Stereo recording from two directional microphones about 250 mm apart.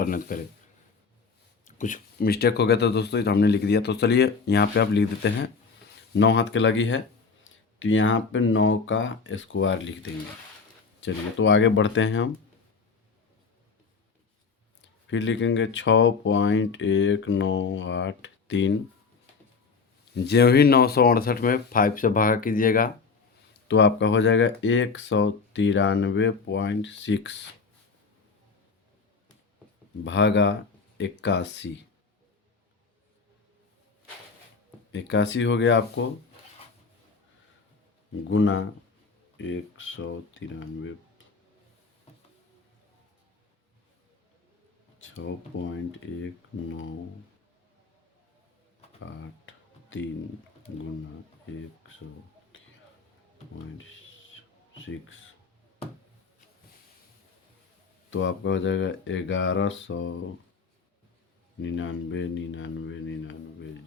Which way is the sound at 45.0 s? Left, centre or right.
Left.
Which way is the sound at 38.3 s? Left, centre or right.
Left.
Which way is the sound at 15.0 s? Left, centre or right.
Left.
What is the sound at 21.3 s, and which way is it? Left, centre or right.
Speech, left.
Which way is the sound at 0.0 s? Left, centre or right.
Left.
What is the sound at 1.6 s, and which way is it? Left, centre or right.
Speech, left.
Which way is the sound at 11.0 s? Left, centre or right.
Left.